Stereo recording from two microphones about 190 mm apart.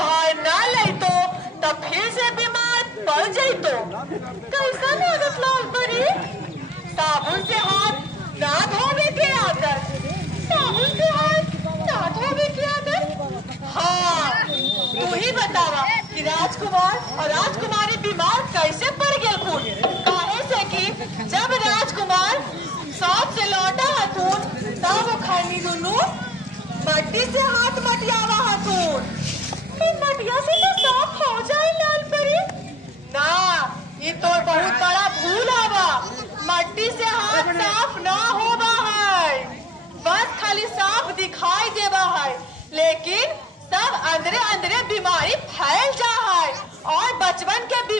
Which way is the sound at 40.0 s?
5° right (ahead or behind).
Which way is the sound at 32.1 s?
5° right (ahead or behind).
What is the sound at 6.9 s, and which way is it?
Vehicle, 5° right (ahead or behind).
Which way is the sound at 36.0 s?
20° right (ahead or behind).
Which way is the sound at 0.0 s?
5° right (ahead or behind).